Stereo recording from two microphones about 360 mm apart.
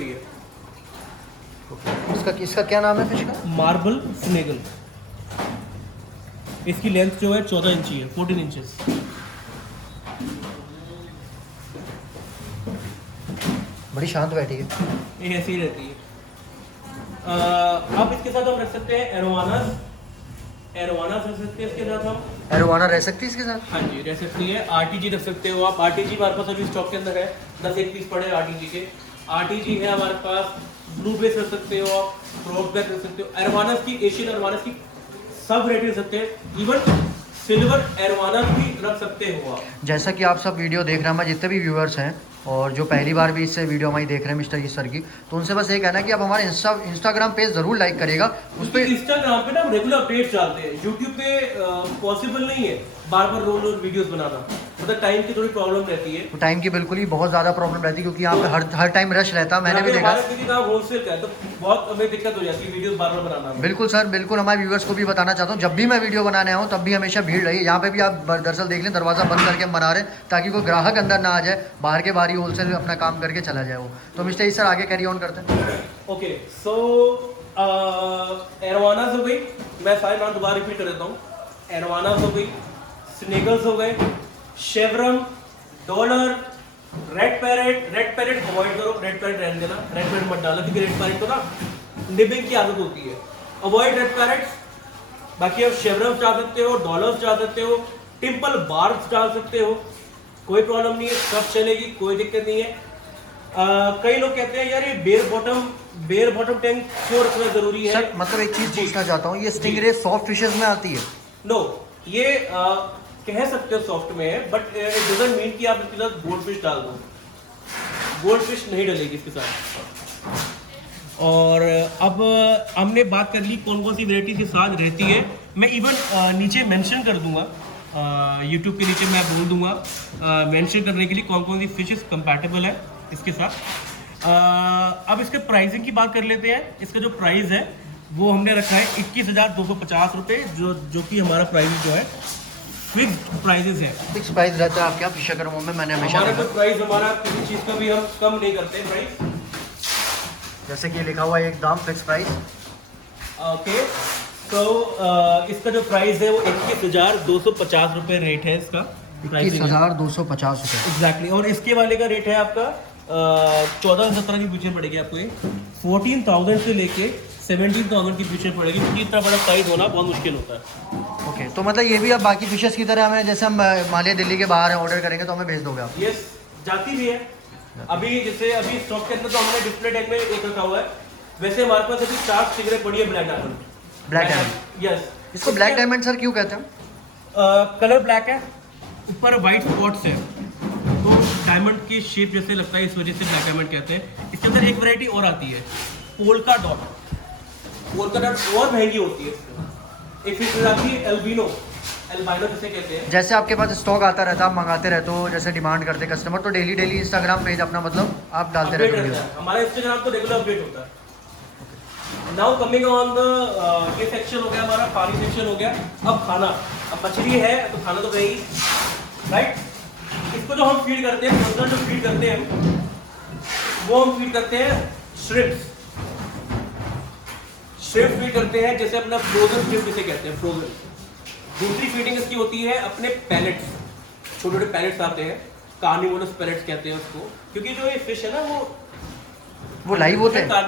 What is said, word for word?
इसका इसका क्या नाम है फिश का? मार्बल स्नेगल। इसकी लेंथ जो है चौदह इंची है, फोर्टीन इंचेस। बड़ी शांत बैठी है, ये ऐसी ही रहती है। आ, अब इसके साथ हम रख सकते हैं एरोवानास। एरोवानास रख सकते हैं इसके साथ हम। एरोवाना रह सकती है इसके साथ? हाँ जी रह सकती है। आरटीजी रख सकते हो आप। आरटीजी हमारे पास अभी स्टॉक के अंदर है, दस एक पीस पड़े आरटीजी के। आरटीजी है हमारे पास। ब्लू बेस रख सकते हो आप, फ्रॉग बैक रख सकते हो। एरोवानास की, एशियन एरोवानास की सब रेट रख सकते हैं। इवन सिल्वर एरोवानास भी रख सकते हो आप। जैसा कि आप सब वीडियो देख रहे हैं, हमारे जितने भी व्यूअर्स हैं और जो पहली बार भी इससे वीडियो हमारी देख रहे हैं मिस्टर ई सर की, तो उनसे बस ये कहना है कि आप हमारे इंस्टा इंस्टाग्राम पेज जरूर लाइक करिएगा। उस पर इंस्टाग्राम पे ना हम रेगुलर अपडेट्स डालते हैं। यूट्यूब पे पॉसिबल नहीं है बार बार रोल और वीडियोस बनाना, मतलब टाइम की थोड़ी प्रॉब्लम रहती है। तो टाइम की बिल्कुल ही बहुत ज़्यादा प्रॉब्लम रहती है, क्योंकि यहाँ पे हर हर टाइम रश रहता है। मैंने भी देखा होलसेल का है तो बहुत हमें दिक्कत हो जाती है वीडियोस बार बार बनाना। बिल्कुल सर, बिल्कुल हमारे व्यूअर्स को भी बताना चाहता हूँ, जब भी मैं वीडियो बनाने आऊँ तब भी हमेशा भीड़ रही है। यहाँ पे भी आप दरअसल देख लें, दरवाज़ा बंद करके हम बना रहे हैं ताकि कोई ग्राहक अंदर ना आ जाए, बाहर के बाहर ही होलसेल अपना काम करके चला जाए वो। तो मिस्टर ई सर आगे कैरी ऑन करते हैं। ओके सो एरोवानास हो गई, मैं सारे नाम दोबारा रिपीट कर देता हूँ। एरोवानास हो गई, स्नेगल्स हो गए, शेवरम, dollar, red parrot. Red parrot avoid करो, रेड पैरेट रहने देना, रेड पैरेट मत डालो, क्योंकि रेड पैरेट को ना निबिंग की आदत होती है। Avoid red parrots. बाकी आप शेवरम डाल सकते हो, डॉलर्स डाल सकते हो, टिम्पल बार्स डाल सकते हो, कोई प्रॉब्लम नहीं है, सब चलेगी, कोई दिक्कत नहीं है। आ, कई लोग कहते हैं यार ये bear bottom bear bottom tank क्यों रखना जरूरी है? सर मतलब एक चीज पूछना चाहता हूँ, ये स्टिंगरे सॉफ्ट फिशेस में आती है? नो no, ये आ, कह सकते हो सॉफ्ट में है, बट इट डजंट मीन कि आप इसके साथ गोल्ड फिश डाल दो। गोल्ड फिश नहीं डलेगी इसके साथ। और अब हमने बात कर ली कौन कौन सी वेराइटी के साथ रहती है। मैं इवन नीचे मेंशन कर दूंगा, यूट्यूब के नीचे मैं बोल दूंगा मेंशन करने के लिए कौन कौन सी फिशेस कंपैटिबल है इसके साथ। आ, अब इसके प्राइसिंग की बात कर लेते हैं। इसका जो प्राइस है वो हमने रखा है इक्कीस हज़ार दो सौ पचास रुपये, जो जो कि हमारा प्राइस जो है फिक्स्ड प्राइसेस है। फिक्स प्राइस रहता है आपके यहाँ फिशरमों में? मैंने हमेशा हमारा तो प्राइस हमारा किसी चीज़ का भी हम कम नहीं करते प्राइस, जैसे कि लिखा हुआ है एकदम फिक्स प्राइस। ओके तो इसका जो प्राइस है वो इक्कीस हज़ार दो सौ पचास रुपये रेट है इसका। इक्कीस हज़ार दो सौ पचास रुपये एग्जैक्टली। और इसके वाले का रेट है आपका चौदह सत्रह की पूछनी पड़ेगी आपको। ये फोर्टीन थाउजेंड से लेके सेवनटीन थाउजेंड की पूछनी पड़ेगी, क्योंकि इतना बड़ा साइज होना बहुत मुश्किल होता है। ओके okay, तो मतलब ये भी आप बाकी फिशेस की तरह हमें, जैसे हम मालिया दिल्ली के बाहर ऑर्डर करेंगे तो हमें भेज दोगे आप? यस yes, जाती भी है। अभी जैसे अभी स्टॉक के अंदर तो हमने डिस्प्ले टैग में एक रखा हुआ है, वैसे हमारे पास अभी चार स्टिंगरे पड़ी है black diamond. Black diamond yes. इसको ब्लैक डायमंड सर क्यों कहते हैं? कलर ब्लैक है, ऊपर वाइट स्पॉट्स है, तो डायमंड की शेप जैसे लगता है, इस वजह से ब्लैक डायमंड कहते हैं। इसके अंदर एक वैरायटी और आती है पोल्का डॉट। पोल्का डॉट और महंगी होती है। एक फिश आती है एल्बिनो, एल्बिनो जिसे कहते हैं। जैसे आपके पास स्टॉक आता रहता है, आप मंगाते रहते हो, जैसे डिमांड करते कस्टमर, तो डेली डेली इंस्टाग्राम पेज अपना मतलब आप डालते रहते हो? हमारा इंस्टाग्राम तो रेगुलर अपडेट होता है। नाउ कमिंग ऑन द ये सेक्शन हो गया हमारा, पानी सेक्शन हो गया। अब खाना, अब मछली है तो खाना तो गई राइट। इसको जो हम फीड करते हैं, जो फीड करते हैं वो हम फीड करते हैं श्रिम्प्स। श्रिम्प फीड करते हैं, जैसे अपना फ्रोजन श्रिम्प जिसे कहते हैं, फ्रोजन। दूसरी फीडिंग इसकी होती है अपने पैलेट्स, छोटे छोटे पैलेट्स आते हैं, कार्निवोरस पैलेट्स कहते हैं उसको, क्योंकि जो ये फिश है ना वो वो लाइव होते हैं।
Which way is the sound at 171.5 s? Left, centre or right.
Centre.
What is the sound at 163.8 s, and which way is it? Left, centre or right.
Speech, left.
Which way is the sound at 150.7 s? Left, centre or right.
Centre.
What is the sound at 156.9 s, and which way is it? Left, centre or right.
Speech, left.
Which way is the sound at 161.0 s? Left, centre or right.
Left.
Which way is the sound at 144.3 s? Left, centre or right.
Centre.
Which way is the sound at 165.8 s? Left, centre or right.
Left.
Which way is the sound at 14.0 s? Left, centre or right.
Centre.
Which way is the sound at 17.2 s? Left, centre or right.
Centre.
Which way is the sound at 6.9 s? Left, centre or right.
Centre.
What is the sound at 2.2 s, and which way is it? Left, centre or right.
Speech, centre.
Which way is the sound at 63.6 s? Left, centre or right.
Centre.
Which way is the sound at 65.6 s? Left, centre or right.
Centre.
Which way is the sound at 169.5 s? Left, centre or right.
Left.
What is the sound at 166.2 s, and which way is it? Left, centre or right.
Speech, centre.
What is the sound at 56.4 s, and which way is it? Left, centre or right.
A man's voice, centre.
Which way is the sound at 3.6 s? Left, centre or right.
Centre.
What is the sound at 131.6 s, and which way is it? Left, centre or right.
Speech, left.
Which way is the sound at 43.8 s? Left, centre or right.
Centre.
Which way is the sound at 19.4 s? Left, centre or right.
Centre.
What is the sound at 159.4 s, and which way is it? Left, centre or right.
A man's voice, centre.